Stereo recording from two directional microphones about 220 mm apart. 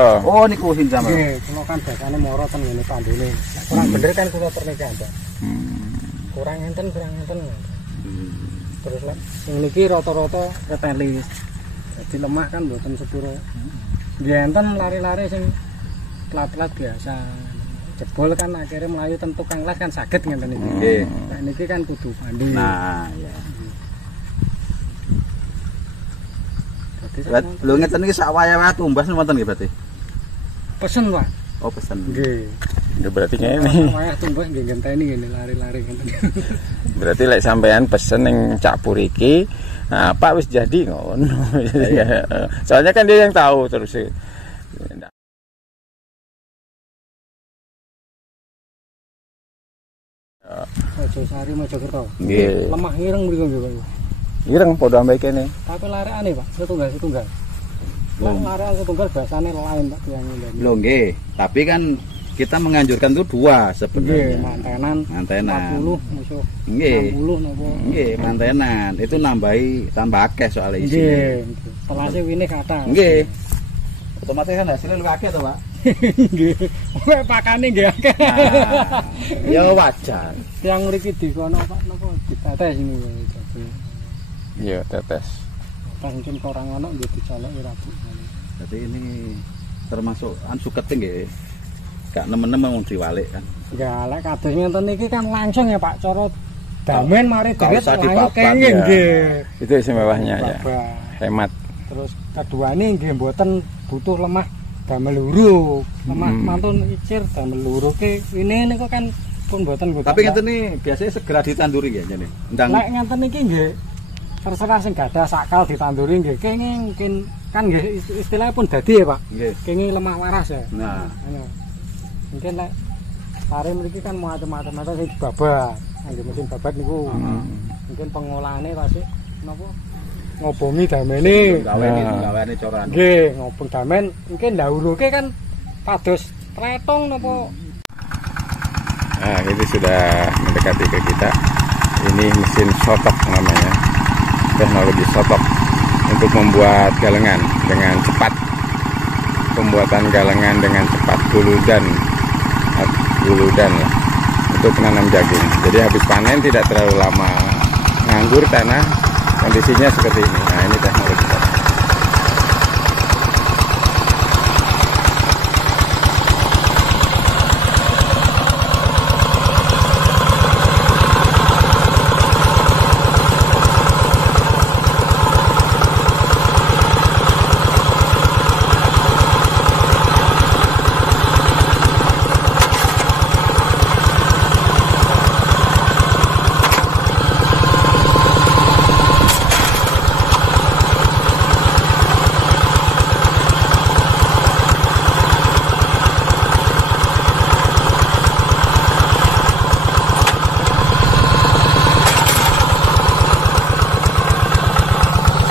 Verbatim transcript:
Oh niku sing jam. Nggih, kula kan biasane moro ten ngene pandune. Kurang bener kan kula pernikahan, Pak. Hmm. Kurang enten, kurang enten. Hmm. Terus nek sing niki rata-rata retelis. Jadi lemak kan mboten sepuro. Nggih enten lari-lari sing telat-telat biasa. Jebol kan akhirnya melayu ten tukang las kan saged ngenten iki. Nggih. Nek niki kan kudu mandi. Nah, ya. Lho ngeten iki sak wayah-wayah tumbas wonten nggih berarti? Pesen, Pak. Oh, pesen. Nggih. Itu berarti ngene. Wayah tumbas nggih ngenteni ngene lari-lari ngenten. Berarti lek sampean pesen ning Cakpur iki, nah Pak wis jadi ngono. Soalnya kan dia yang tahu terus. Mojosari Mojokerto. Nggih. Lemah ireng mriku nggih, Pak. Ireng padha ambek kene. Tapi larekane, Pak, setunggal-setunggal. Lah larek setunggal biasane lain, Pak, yang ngene. Lho nggih, tapi kan kita menganjurkan itu dua sebenarnya. Nggih, mantenan. Mantenan. empat puluh masuk. Nggih. enam puluh napa? Nggih, mantenan. Itu nambahi tambah akeh soal isi. Nggih. Telase wine kata. Nggih. Otomatis kan hasilnya luwih akeh to, Pak. Nggih. Wek pakane nggih akeh. Ya wajar. Yang mriki dikono, Pak, napa ditetes niku. Iya, tetes. Mungkin orang ono nggih dicolok ora Bu. Jadi ini termasuk an suketing nggih. Gak nemen-nemen wong diwalik kan. Ya lek kados ngenten iki kan langsung ya Pak, cara damen mari duit langsung kenging nggih. Itu istimewanya ya. Hemat. Terus keduane nggih mboten butuh lemah damel luruk. Lemah hmm. mantun icir damel luruke ini niku kan pun mboten butuh. Tapi ngenten iki biasanya segera ditanduri ya jane. Ndang lek ngenten iki nggih terserah sing gadah sakal ditanduri nggih kenging mungkin kan nggih istilahnya pun dadi ya Pak. Nggih. Kenging lemah waras ya. Nah, ayo. Mungkin lek sare mriki kan macam-macam atau sing babat. Nggih mesin babat niku. Hmm. Mungkin pengolahane tasik napa ngobongi damene. Gaweni gaweni coran. Nggih, ngobong damen mungkin ndawuruke kan pados tretong napa. Nah, ini sudah mendekati ke kita. Ini mesin sotok namanya. Teknologi sotok untuk membuat galengan dengan cepat. Pembuatan galengan dengan cepat guludan guludan lah, untuk menanam jagung. Jadi habis panen tidak terlalu lama nganggur tanah, kondisinya seperti ini. Nah ini teknologi sotok.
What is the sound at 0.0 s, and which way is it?
Speech, 15° left (ahead or behind).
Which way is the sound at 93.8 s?
25° right (ahead or behind).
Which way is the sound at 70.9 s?
35° right (ahead or behind).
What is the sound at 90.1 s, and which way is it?
Speech, 40° left (ahead or behind).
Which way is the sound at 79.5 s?
45° left (ahead or behind).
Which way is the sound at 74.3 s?
30° left (ahead or behind).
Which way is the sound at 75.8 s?
30° right (ahead or behind).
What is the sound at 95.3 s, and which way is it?
Speech, 25° right (ahead or behind).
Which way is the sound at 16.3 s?
45° right (ahead or behind).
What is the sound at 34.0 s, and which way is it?
Speech, 45° right (ahead or behind).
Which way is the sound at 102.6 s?
35° right (ahead or behind).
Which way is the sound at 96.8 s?
40° right (ahead or behind).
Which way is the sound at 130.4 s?
30° left (ahead or behind).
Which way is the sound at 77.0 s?
40° right (ahead or behind).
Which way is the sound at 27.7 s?
15° left (ahead or behind).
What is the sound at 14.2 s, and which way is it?
Speech, 50° right (ahead or behind).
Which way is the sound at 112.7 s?
30° right (ahead or behind).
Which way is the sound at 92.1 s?
55° left (ahead or behind).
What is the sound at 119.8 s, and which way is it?
Speech, 45° left (ahead or behind).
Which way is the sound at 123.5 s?
15° left (ahead or behind).